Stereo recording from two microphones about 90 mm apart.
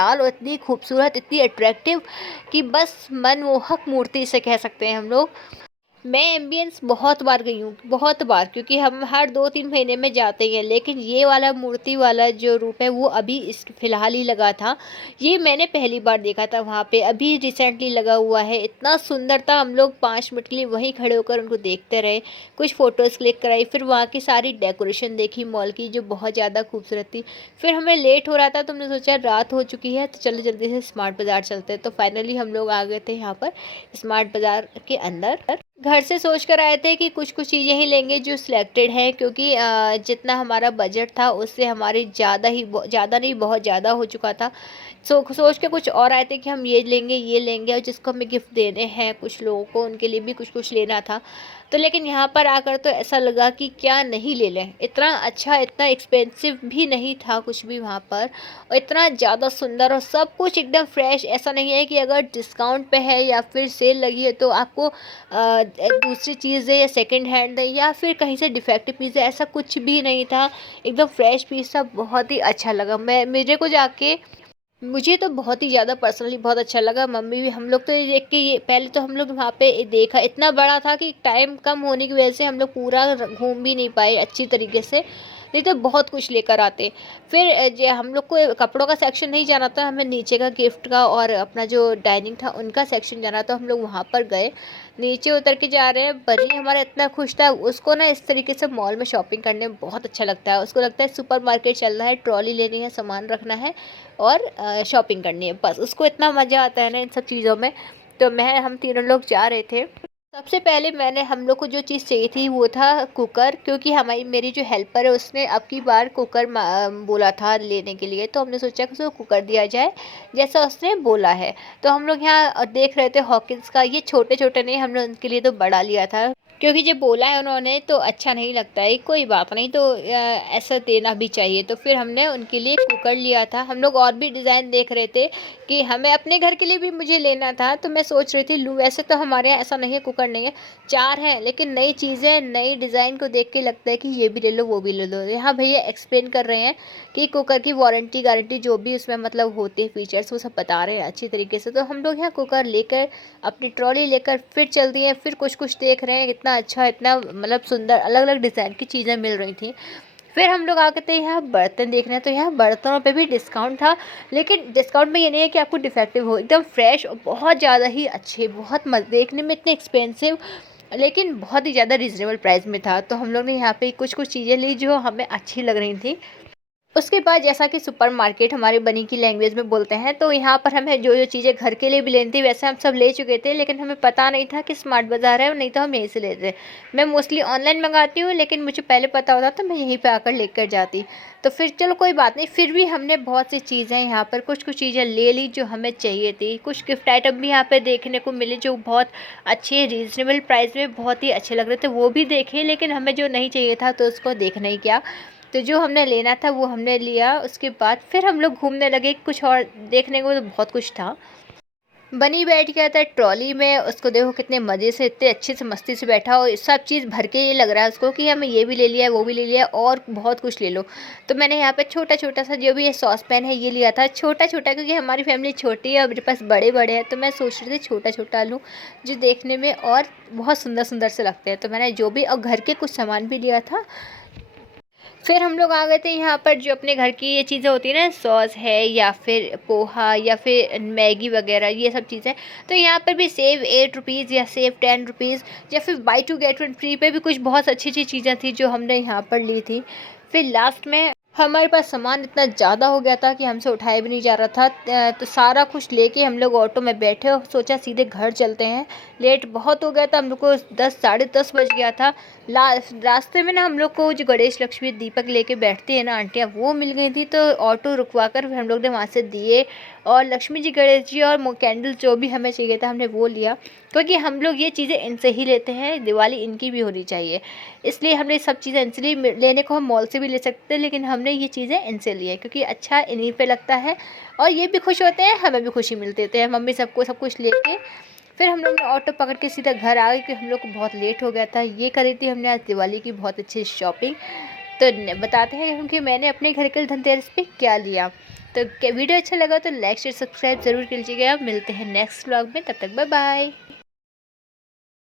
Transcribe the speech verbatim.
और इतनी खूबसूरत, इतनी अट्रैक्टिव कि बस मनमोहक मूर्ति इसे कह सकते हैं हम लोग। मैं एम्बियंस बहुत बार गई हूँ, बहुत बार, क्योंकि हम हर दो तीन महीने में जाते ही हैं, लेकिन ये वाला मूर्ति वाला जो रूप है वो अभी इस फ़िलहाल ही लगा था। ये मैंने पहली बार देखा था वहाँ पे, अभी रिसेंटली लगा हुआ है। इतना सुंदर था, हम लोग पाँच मिनट के लिए वहीं खड़े होकर उनको देखते रहे, कुछ फ़ोटोज़ क्लिक कराई, फिर वहाँ की सारी डेकोरेशन देखी मॉल की जो बहुत ज़्यादा खूबसूरत थी। फिर हमें लेट हो रहा था तो हमने सोचा रात हो चुकी है तो चलो जल्दी से स्मार्ट बाज़ार चलते हैं। तो फाइनली हम लोग आ गए थे यहाँ पर स्मार्ट बाज़ार के अंदर। घर से सोच कर आए थे कि कुछ कुछ चीज़ें ही लेंगे जो सिलेक्टेड हैं, क्योंकि जितना हमारा बजट था उससे हमारी ज़्यादा ही ज़्यादा नहीं बहुत ज़्यादा हो चुका था। सो सोच के कुछ और आए थे कि हम ये लेंगे ये लेंगे, और जिसको हमें गिफ्ट देने हैं कुछ लोगों को उनके लिए भी कुछ कुछ लेना था। तो लेकिन यहाँ पर आकर तो ऐसा लगा कि क्या नहीं ले लें। इतना अच्छा, इतना एक्सपेंसिव भी नहीं था कुछ भी वहाँ पर, और इतना ज़्यादा सुंदर और सब कुछ एकदम फ्रेश। ऐसा नहीं है कि अगर डिस्काउंट पे है या फिर सेल लगी है तो आपको आ, दूसरी चीज़ है या सेकंड हैंड है या फिर कहीं से डिफेक्टिव पीस है, ऐसा कुछ भी नहीं था। एकदम फ्रेश पीस था, बहुत ही अच्छा लगा। मैं मेरे को जाके मुझे तो बहुत ही ज़्यादा पर्सनली बहुत अच्छा लगा। मम्मी भी, हम लोग तो देख के ये पहले तो हम लोग वहाँ पे देखा, इतना बड़ा था कि टाइम कम होने की वजह से हम लोग पूरा घूम भी नहीं पाए अच्छी तरीके से, नहीं तो बहुत कुछ लेकर आते। फिर हम लोग को कपड़ों का सेक्शन नहीं जाना था, हमें नीचे का गिफ्ट का और अपना जो डाइनिंग था उनका सेक्शन जाना, तो हम लोग वहाँ पर गए। नीचे उतर के जा रहे हैं, बनी हमारा इतना खुश था। उसको ना इस तरीके से मॉल में शॉपिंग करने में बहुत अच्छा लगता है। उसको लगता है सुपरमार्केट चलना है, ट्रॉली लेनी है, सामान रखना है और शॉपिंग करनी है, बस उसको इतना मज़ा आता है ना इन सब चीज़ों में। तो मैं हम तीनों लोग जा रहे थे। सबसे पहले मैंने हम लोग को जो चीज़ चाहिए थी वो था कुकर, क्योंकि हमारी मेरी जो हेल्पर है उसने अब की बार कुकर बोला था लेने के लिए, तो हमने सोचा कि उसको कुकर दिया जाए जैसा उसने बोला है। तो हम लोग यहाँ देख रहे थे हॉकिंस का, ये छोटे छोटे नहीं, हमने उनके लिए तो बड़ा लिया था, क्योंकि जब बोला है उन्होंने तो अच्छा नहीं लगता है, कोई बात नहीं, तो ऐसा देना भी चाहिए। तो फिर हमने उनके लिए कुकर लिया था। हम लोग और भी डिज़ाइन देख रहे थे कि हमें अपने घर के लिए भी मुझे लेना था, तो मैं सोच रही थी लूँ। वैसे तो हमारे यहाँ ऐसा नहीं है, कुकर नहीं है, चार हैं, लेकिन नई चीज़ें नई डिज़ाइन को देख के लगता है कि ये भी ले लो वो भी ले लो। यहाँ भैया एक्सप्लेन कर रहे हैं कि कुकर की वारंटी गारंटी जो भी उसमें मतलब होते हैं फीचर्स वो सब बता रहे हैं अच्छी तरीके से। तो हम लोग यहाँ कुकर लेकर अपनी ट्रॉली लेकर फिर चल दिए। फिर कुछ कुछ देख रहे हैं, इतना अच्छा, इतना मतलब सुंदर अलग अलग डिज़ाइन की चीज़ें मिल रही थी। फिर हम लोग आ गए थे यहाँ बर्तन देखने, तो यहाँ बर्तनों पे भी डिस्काउंट था, लेकिन डिस्काउंट में ये नहीं है कि आपको डिफेक्टिव हो, एकदम फ्रेश और बहुत ज़्यादा ही अच्छे, बहुत मज़े, देखने में इतने एक्सपेंसिव लेकिन बहुत ही ज़्यादा रीज़नेबल प्राइस में था। तो हम लोग ने यहाँ पे कुछ कुछ चीज़ें ली जो हमें अच्छी लग रही थी। उसके बाद जैसा कि सुपरमार्केट हमारे बनी की लैंग्वेज में बोलते हैं, तो यहाँ पर हमें जो जो चीज़ें घर के लिए भी लेनी थी वैसे हम सब ले चुके थे, लेकिन हमें पता नहीं था कि स्मार्ट बाज़ार है, नहीं तो हम यहीं से लेते। मैं मोस्टली ऑनलाइन मंगाती हूँ, लेकिन मुझे पहले पता होता तो मैं यहीं पे आकर लेकर जाती। तो फिर चलो कोई बात नहीं, फिर भी हमने बहुत सी चीज़ें यहाँ पर कुछ कुछ चीज़ें ले ली जो हमें चाहिए थी। कुछ गिफ्ट आइटम भी यहाँ पर देखने को मिले जो बहुत अच्छे रीज़नेबल प्राइस में बहुत ही अच्छे लग रहे थे, वो भी देखे, लेकिन हमें जो नहीं चाहिए था तो उसको देखना ही क्या। तो जो हमने लेना था वो हमने लिया। उसके बाद फिर हम लोग घूमने लगे, कुछ और देखने को तो बहुत कुछ था। बनी बैठ गया था ट्रॉली में, उसको देखो कितने मज़े से, इतने अच्छे से मस्ती से बैठा हो, सब चीज़ भर के ये लग रहा है उसको कि हमें ये भी ले लिया, वो भी ले लिया और बहुत कुछ ले लो। तो मैंने यहाँ पे छोटा छोटा सा जो भी ये सॉस पैन है ये लिया था, छोटा छोटा, क्योंकि हमारी फैमिली छोटी है और मेरे पास बड़े बड़े हैं, तो मैं सोच रही थी छोटा छोटा लूँ जो देखने में और बहुत सुंदर सुंदर से लगते हैं। तो मैंने जो भी और घर के कुछ सामान भी लिया था। फिर हम लोग आ गए थे यहाँ पर जो अपने घर की ये चीज़ें होती हैं ना, सॉस है या फिर पोहा या फिर मैगी वगैरह, ये सब चीज़ें। तो यहाँ पर भी सेव एट रुपीज़ या सेव टेन रुपीज़ या फिर by to get one free पे भी कुछ बहुत अच्छी अच्छी चीज़ें थी जो हमने यहाँ पर ली थी। फिर लास्ट में हमारे पास सामान इतना ज़्यादा हो गया था कि हमसे उठाया भी नहीं जा रहा था, तो सारा कुछ लेके हम लोग ऑटो में बैठे और सोचा सीधे घर चलते हैं। लेट बहुत हो गया था, हम लोग को दस साढ़े दस बज गया था। ला रास्ते में ना हम लोग को जो गणेश लक्ष्मी दीपक लेके बैठती है ना आंटियाँ, वो मिल गई थी, तो ऑटो रुकवा कर हम लोग ने वहाँ से दिए और लक्ष्मी जी, गणेश जी और कैंडल जो भी हमें चाहिए था हमने वो लिया, क्योंकि हम लोग ये चीज़ें इनसे ही लेते हैं, दिवाली इनकी भी होनी चाहिए, इसलिए हमने सब चीज़ें इनसे ली। लेने को हम मॉल से भी ले सकते हैं, लेकिन हमने ये चीज़ें इनसे ली है क्योंकि अच्छा इन्हीं पे लगता है और ये भी खुश होते हैं, हमें भी खुशी मिलती है। मम्मी सबको सब कुछ लेके फिर हम लोग ने ऑटो पकड़ के सीधा घर आ गए कि हम लोग को बहुत लेट हो गया था। ये करी थी हमने आज दिवाली की बहुत अच्छी शॉपिंग। तो बताते हैं क्योंकि मैंने अपने घर के धनतेरस पे क्या लिया। तो वीडियो अच्छा लगा तो लाइक शेयर सब्सक्राइब ज़रूर कीजिएगा। मिलते हैं नेक्स्ट व्लॉग में, तब तक बाय बाय।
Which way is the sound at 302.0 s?
40° left (ahead or behind).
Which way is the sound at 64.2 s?
40° left (ahead or behind).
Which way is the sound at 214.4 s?
55° left (ahead or behind).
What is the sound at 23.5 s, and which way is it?
A woman's voice, 75° left (ahead or behind).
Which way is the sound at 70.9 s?
65° left (ahead or behind).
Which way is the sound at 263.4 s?
45° left (ahead or behind).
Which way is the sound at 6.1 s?
90° left.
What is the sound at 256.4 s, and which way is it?
A woman's voice, 30° left (ahead or behind).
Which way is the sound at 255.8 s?
50° left (ahead or behind).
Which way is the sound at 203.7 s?
50° left (ahead or behind).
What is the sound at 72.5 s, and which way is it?
A woman's voice, 40° left (ahead or behind).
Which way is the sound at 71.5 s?
50° left (ahead or behind).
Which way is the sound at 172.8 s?
60° left (ahead or behind).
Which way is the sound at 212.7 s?
40° left (ahead or behind).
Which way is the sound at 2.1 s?
75° left (ahead or behind).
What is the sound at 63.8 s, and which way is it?
A woman's voice, 70° left (ahead or behind).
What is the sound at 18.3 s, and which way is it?
A woman's voice, 70° left (ahead or behind).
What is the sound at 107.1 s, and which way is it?
Speech, 45° left (ahead or behind).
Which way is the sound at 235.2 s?
55° left (ahead or behind).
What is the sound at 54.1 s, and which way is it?
A woman's voice, 65° left (ahead or behind).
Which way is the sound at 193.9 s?
45° left (ahead or behind).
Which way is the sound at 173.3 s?
45° left (ahead or behind).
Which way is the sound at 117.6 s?
65° left (ahead or behind).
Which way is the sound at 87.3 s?
60° left (ahead or behind).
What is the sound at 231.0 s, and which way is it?
A woman's voice, 55° left (ahead or behind).